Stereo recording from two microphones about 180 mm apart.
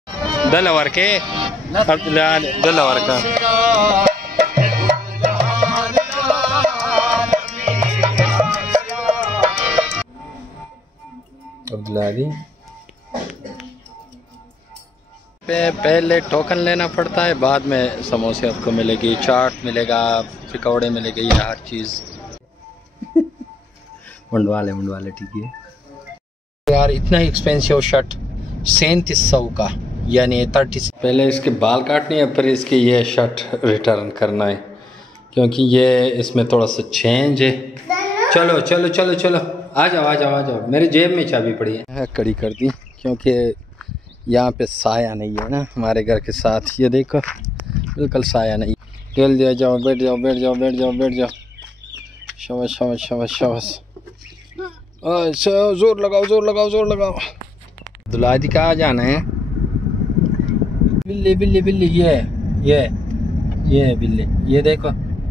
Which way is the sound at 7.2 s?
40° right (ahead or behind).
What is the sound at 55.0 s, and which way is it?
Speech, centre (ahead or behind).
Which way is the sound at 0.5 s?
10° left (ahead or behind).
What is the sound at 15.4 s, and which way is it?
A man's voice, 5° left (ahead or behind).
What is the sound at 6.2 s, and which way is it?
Music, centre (ahead or behind).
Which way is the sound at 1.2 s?
25° right (ahead or behind).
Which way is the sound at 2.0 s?
5° left (ahead or behind).